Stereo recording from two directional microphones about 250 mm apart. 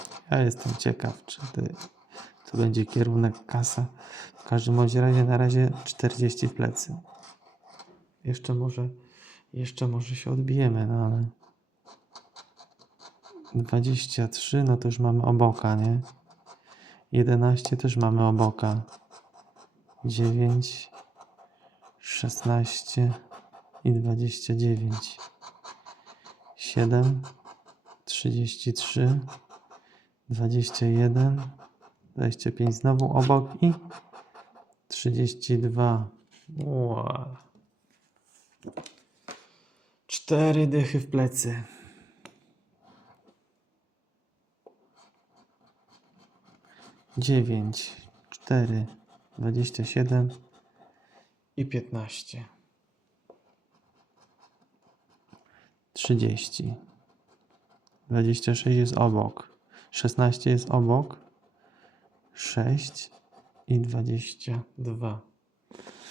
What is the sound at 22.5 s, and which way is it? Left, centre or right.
Speech, centre.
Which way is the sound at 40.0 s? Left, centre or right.
Centre.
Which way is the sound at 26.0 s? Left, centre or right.
Right.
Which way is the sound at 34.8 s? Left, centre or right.
Centre.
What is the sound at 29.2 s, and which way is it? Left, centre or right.
Scratch, centre.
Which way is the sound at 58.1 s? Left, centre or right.
Centre.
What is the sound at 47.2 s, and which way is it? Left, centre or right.
Speech, centre.